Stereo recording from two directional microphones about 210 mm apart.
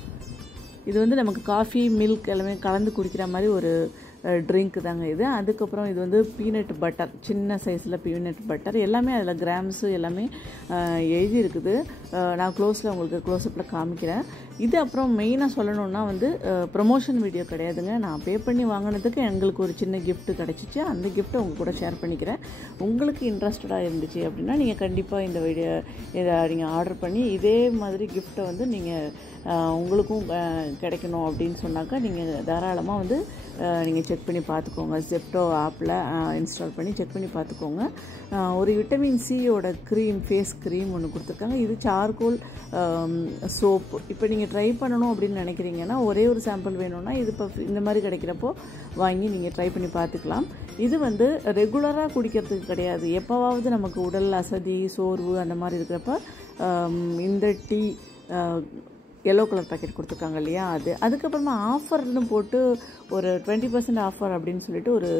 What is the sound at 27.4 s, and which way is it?
Speech, 10° left (ahead or behind).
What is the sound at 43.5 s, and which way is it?
A woman's voice, 10° left (ahead or behind).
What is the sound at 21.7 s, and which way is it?
Speech, 15° left (ahead or behind).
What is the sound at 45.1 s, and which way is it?
A woman's voice, 15° left (ahead or behind).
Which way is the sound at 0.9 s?
5° left (ahead or behind).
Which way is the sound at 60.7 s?
10° left (ahead or behind).